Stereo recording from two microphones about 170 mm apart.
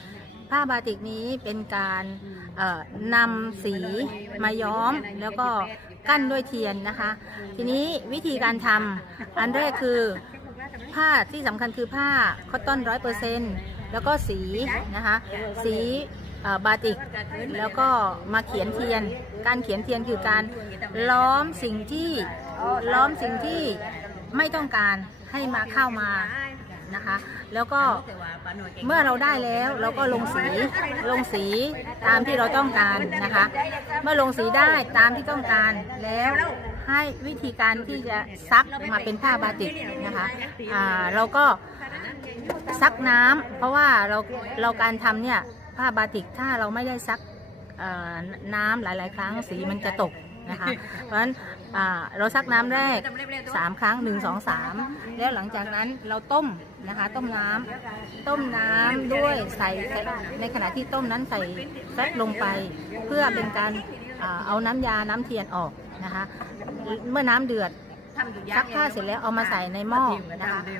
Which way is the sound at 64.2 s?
20° right (ahead or behind).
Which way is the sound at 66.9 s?
15° right (ahead or behind).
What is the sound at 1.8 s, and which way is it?
A woman's voice, 20° right (ahead or behind).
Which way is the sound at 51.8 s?
5° right (ahead or behind).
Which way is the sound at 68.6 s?
15° right (ahead or behind).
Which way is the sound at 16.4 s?
10° right (ahead or behind).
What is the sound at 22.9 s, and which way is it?
Speech, 15° right (ahead or behind).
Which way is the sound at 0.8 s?
45° right (ahead or behind).